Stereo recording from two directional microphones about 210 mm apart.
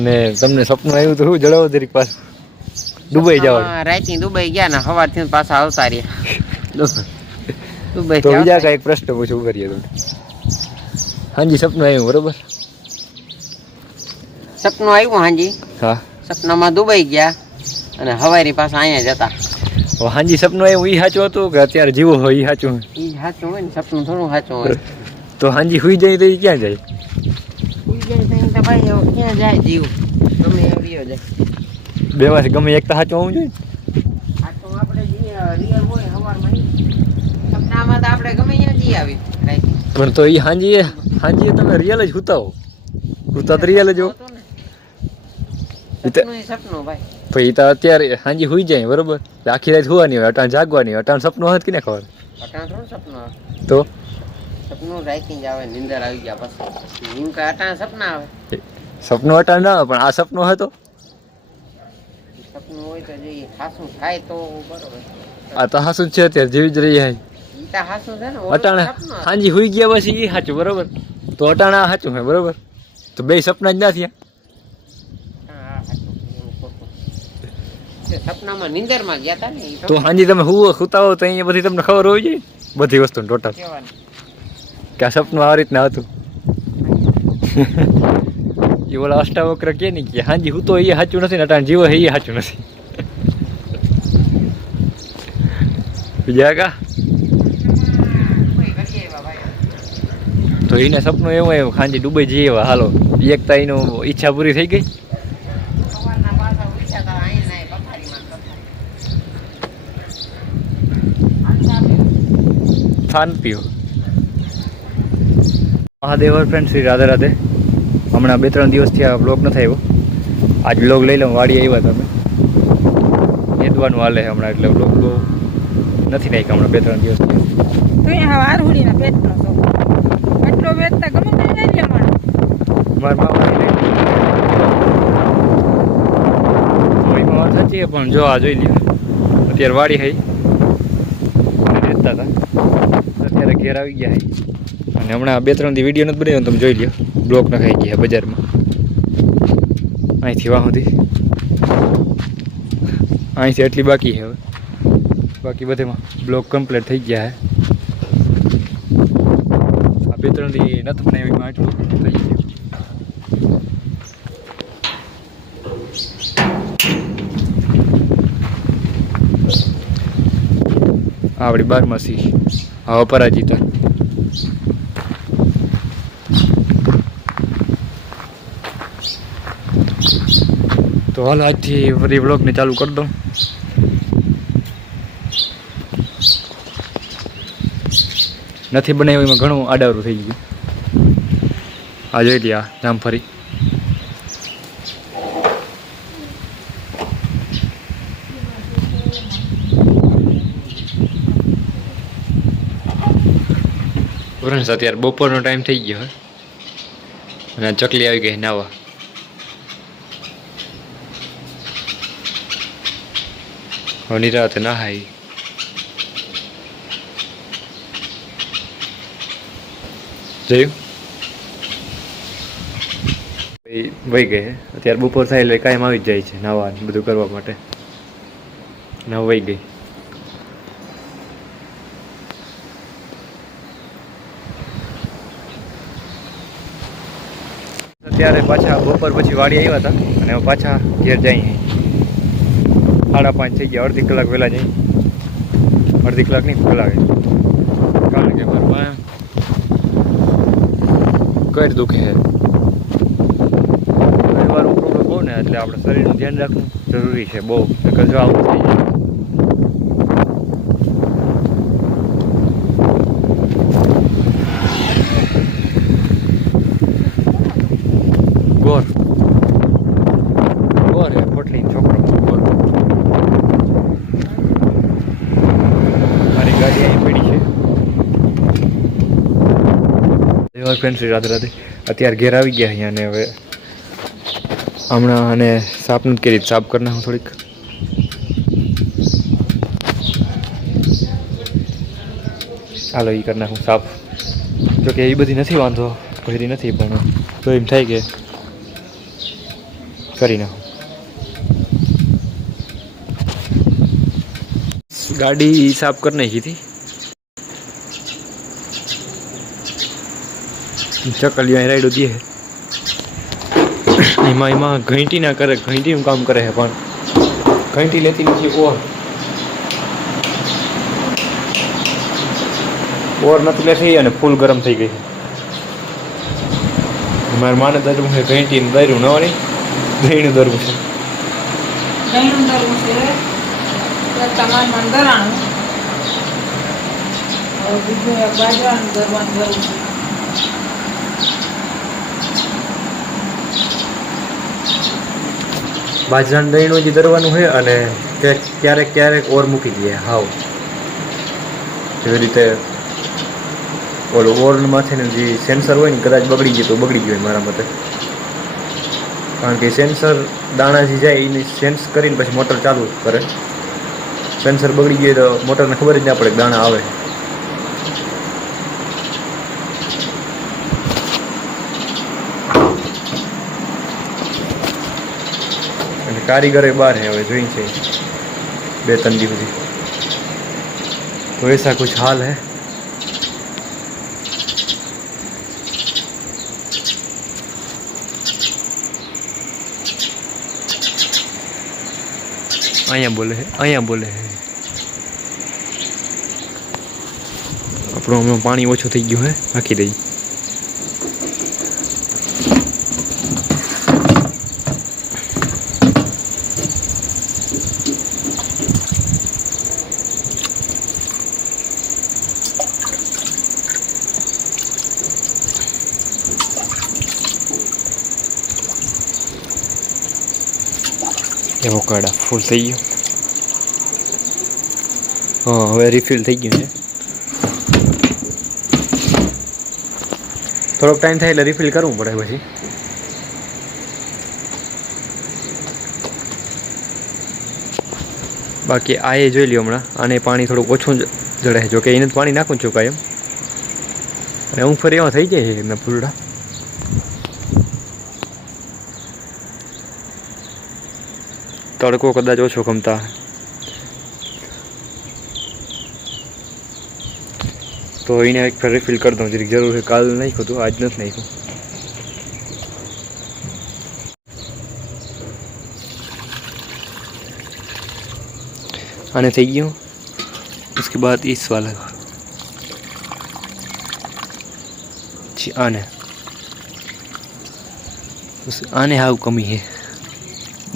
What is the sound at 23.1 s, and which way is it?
Speech, 5° left (ahead or behind).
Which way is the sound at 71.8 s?
15° left (ahead or behind).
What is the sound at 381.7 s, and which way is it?
Speech, 5° right (ahead or behind).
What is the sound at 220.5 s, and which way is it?
Speech, 5° right (ahead or behind).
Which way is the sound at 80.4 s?
15° left (ahead or behind).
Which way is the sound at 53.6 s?
15° left (ahead or behind).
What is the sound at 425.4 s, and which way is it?
Speech, 5° left (ahead or behind).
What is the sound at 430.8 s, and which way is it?
Speech, 10° right (ahead or behind).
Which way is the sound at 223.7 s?
10° right (ahead or behind).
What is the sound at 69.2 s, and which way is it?
Speech, 20° left (ahead or behind).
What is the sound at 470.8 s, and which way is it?
Speech, centre (ahead or behind).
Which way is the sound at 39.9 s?
20° left (ahead or behind).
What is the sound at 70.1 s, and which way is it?
Speech, 5° right (ahead or behind).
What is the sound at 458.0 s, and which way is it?
Speech, 5° right (ahead or behind).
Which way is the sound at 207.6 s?
5° right (ahead or behind).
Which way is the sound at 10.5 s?
35° right (ahead or behind).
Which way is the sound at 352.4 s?
15° right (ahead or behind).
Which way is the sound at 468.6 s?
5° left (ahead or behind).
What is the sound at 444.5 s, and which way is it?
Speech, 10° left (ahead or behind).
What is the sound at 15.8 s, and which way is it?
Speech, 15° left (ahead or behind).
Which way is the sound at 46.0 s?
15° left (ahead or behind).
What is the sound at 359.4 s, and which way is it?
Speech, 15° right (ahead or behind).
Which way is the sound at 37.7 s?
Centre (ahead or behind).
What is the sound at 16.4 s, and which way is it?
Speech, centre (ahead or behind).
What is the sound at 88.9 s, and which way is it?
Speech, 5° right (ahead or behind).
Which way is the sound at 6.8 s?
20° right (ahead or behind).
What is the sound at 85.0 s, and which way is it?
Speech, 10° left (ahead or behind).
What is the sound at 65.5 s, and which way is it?
A man's voice, 20° left (ahead or behind).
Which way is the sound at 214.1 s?
Centre (ahead or behind).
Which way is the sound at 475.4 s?
5° left (ahead or behind).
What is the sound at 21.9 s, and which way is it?
Speech, centre (ahead or behind).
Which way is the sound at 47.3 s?
15° left (ahead or behind).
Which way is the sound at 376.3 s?
10° right (ahead or behind).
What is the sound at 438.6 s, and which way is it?
Speech, 5° left (ahead or behind).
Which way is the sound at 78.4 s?
20° right (ahead or behind).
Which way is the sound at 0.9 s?
10° left (ahead or behind).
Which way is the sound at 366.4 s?
10° right (ahead or behind).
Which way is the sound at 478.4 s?
5° left (ahead or behind).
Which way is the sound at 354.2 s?
15° right (ahead or behind).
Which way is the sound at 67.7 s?
5° right (ahead or behind).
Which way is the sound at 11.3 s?
20° left (ahead or behind).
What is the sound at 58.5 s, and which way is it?
Speech, 15° left (ahead or behind).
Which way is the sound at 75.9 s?
35° left (ahead or behind).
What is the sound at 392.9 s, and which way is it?
Speech, centre (ahead or behind).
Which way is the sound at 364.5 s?
10° right (ahead or behind).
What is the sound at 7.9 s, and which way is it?
Speech, 5° right (ahead or behind).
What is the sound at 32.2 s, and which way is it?
A man's voice, 10° left (ahead or behind).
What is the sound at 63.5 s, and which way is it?
Speech, 5° right (ahead or behind).